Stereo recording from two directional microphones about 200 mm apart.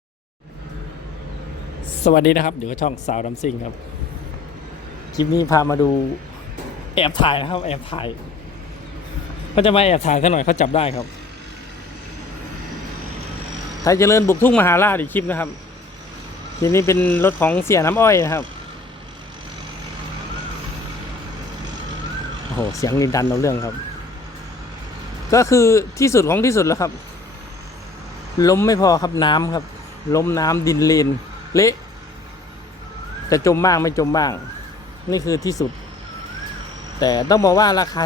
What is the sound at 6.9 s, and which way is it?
Speech, 25° left (ahead or behind).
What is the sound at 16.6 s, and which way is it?
Speech, 15° left (ahead or behind).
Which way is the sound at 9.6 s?
30° left (ahead or behind).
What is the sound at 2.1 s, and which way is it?
Speech, 50° left (ahead or behind).